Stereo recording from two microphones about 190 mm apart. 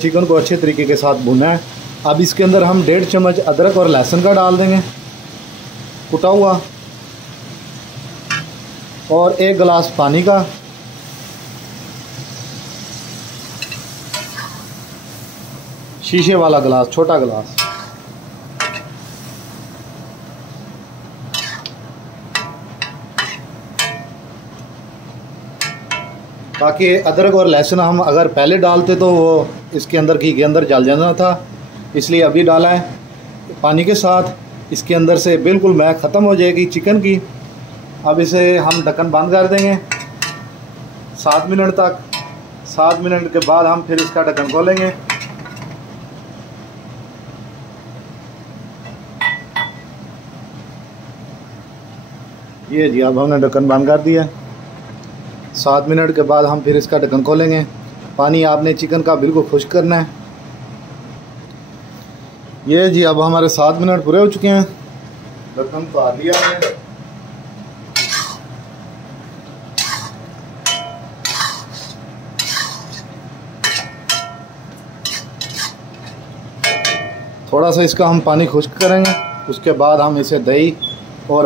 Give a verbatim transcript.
Chicken को अच्छे तरीके के साथ भुना है। अब इसके अंदर हम डेढ़ चम्मच अदरक और लहसुन का डाल देंगे कुटा हुआ, और एक गिलास पानी का, शीशे वाला गिलास, छोटा गिलास। ताकि अदरक और लहसुन हम अगर पहले डालते तो वो इसके अंदर घी के अंदर जल जाना था, इसलिए अभी डाला है पानी के साथ। इसके अंदर से बिल्कुल महक ख़त्म हो जाएगी चिकन की। अब इसे हम ढक्कन बंद कर देंगे सात मिनट तक। सात मिनट के बाद हम फिर इसका ढक्कन खोलेंगे। ये जी अब हमने ढक्कन बंद कर दिया। सात मिनट के बाद हम फिर इसका ढक्कन खोलेंगे। पानी आपने चिकन का बिल्कुल खुश्क करना है। ये जी अब हमारे सात मिनट पूरे हो चुके हैं। ढक्कन तो आ दिया है। थोड़ा सा इसका हम पानी खुश्क करेंगे, उसके बाद हम इसे दही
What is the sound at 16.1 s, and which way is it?
Speech, 35° right (ahead or behind).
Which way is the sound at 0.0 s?
35° right (ahead or behind).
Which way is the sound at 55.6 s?
20° right (ahead or behind).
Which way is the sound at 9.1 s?
30° right (ahead or behind).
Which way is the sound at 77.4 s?
25° right (ahead or behind).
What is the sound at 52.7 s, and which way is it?
Cutlery, 35° right (ahead or behind).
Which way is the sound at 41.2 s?
35° right (ahead or behind).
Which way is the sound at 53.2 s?
15° right (ahead or behind).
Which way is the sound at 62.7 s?
20° right (ahead or behind).